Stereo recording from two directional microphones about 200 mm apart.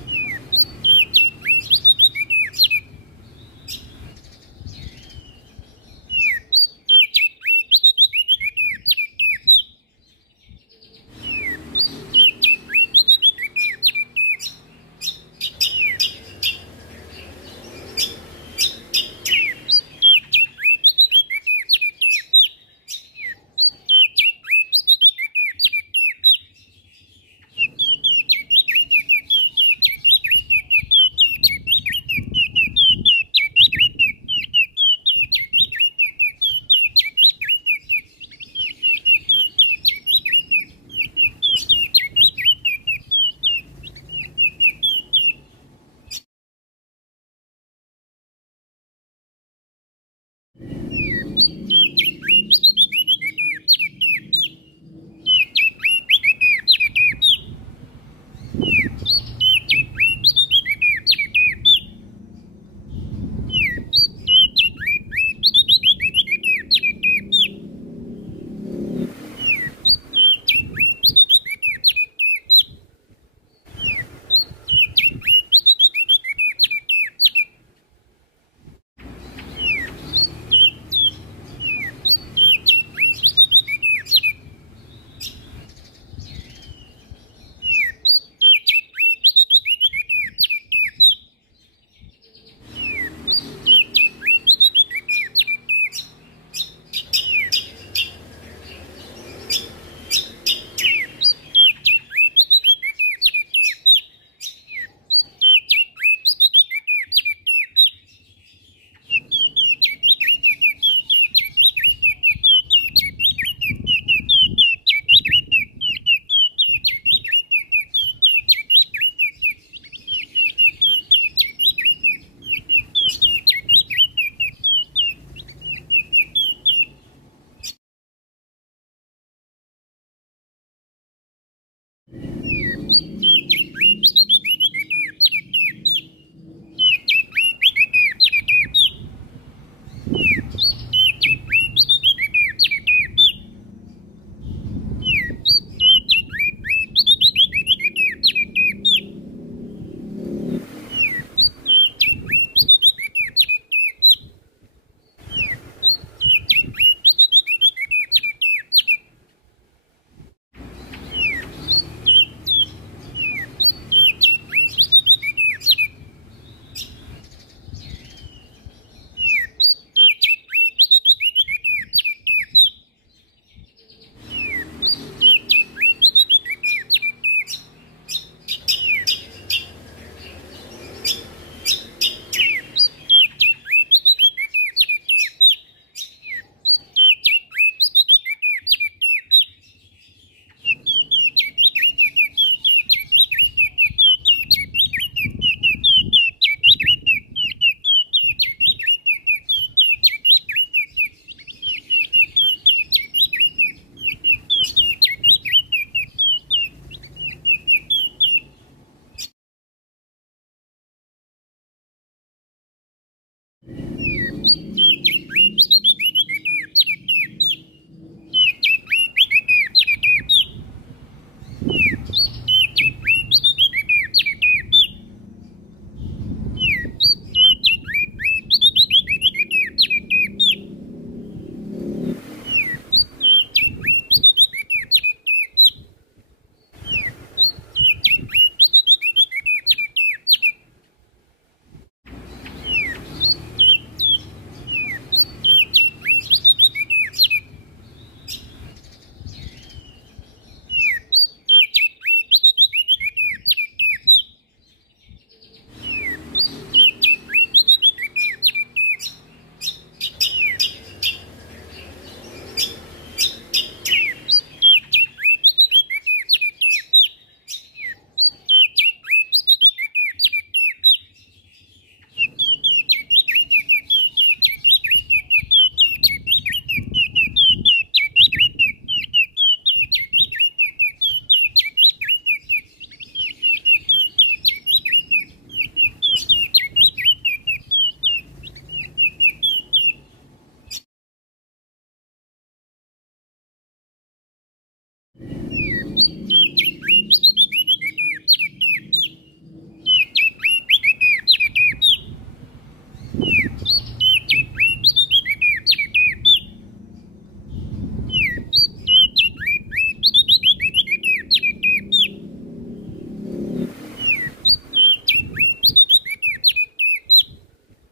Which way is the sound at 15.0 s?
40° right (ahead or behind).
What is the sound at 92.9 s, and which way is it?
Bird, 15° right (ahead or behind).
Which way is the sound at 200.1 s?
10° right (ahead or behind).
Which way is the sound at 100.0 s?
40° right (ahead or behind).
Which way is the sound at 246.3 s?
15° right (ahead or behind).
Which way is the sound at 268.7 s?
10° right (ahead or behind).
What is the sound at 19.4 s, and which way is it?
Chirp, 10° right (ahead or behind).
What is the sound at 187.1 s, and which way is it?
Bird, 10° right (ahead or behind).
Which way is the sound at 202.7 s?
15° right (ahead or behind).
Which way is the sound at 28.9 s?
15° right (ahead or behind).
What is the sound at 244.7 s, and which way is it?
Bird, 10° right (ahead or behind).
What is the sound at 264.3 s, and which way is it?
Chirp, 10° right (ahead or behind).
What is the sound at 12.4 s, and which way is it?
Bird, 15° right (ahead or behind).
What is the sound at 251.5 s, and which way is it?
Chirp, 10° right (ahead or behind).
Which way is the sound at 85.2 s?
35° right (ahead or behind).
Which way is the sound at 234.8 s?
15° right (ahead or behind).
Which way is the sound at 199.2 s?
15° right (ahead or behind).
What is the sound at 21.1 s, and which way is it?
Chirp, 15° right (ahead or behind).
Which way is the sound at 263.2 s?
40° right (ahead or behind).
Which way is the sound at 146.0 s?
Centre (ahead or behind).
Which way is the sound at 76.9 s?
10° right (ahead or behind).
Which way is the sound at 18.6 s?
40° right (ahead or behind).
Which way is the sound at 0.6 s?
10° right (ahead or behind).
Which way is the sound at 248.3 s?
35° right (ahead or behind).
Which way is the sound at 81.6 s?
10° right (ahead or behind).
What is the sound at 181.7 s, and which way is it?
Chirp, 40° right (ahead or behind).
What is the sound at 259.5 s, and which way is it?
Bird, 40° right (ahead or behind).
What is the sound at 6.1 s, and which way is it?
Bird, 10° right (ahead or behind).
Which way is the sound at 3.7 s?
35° right (ahead or behind).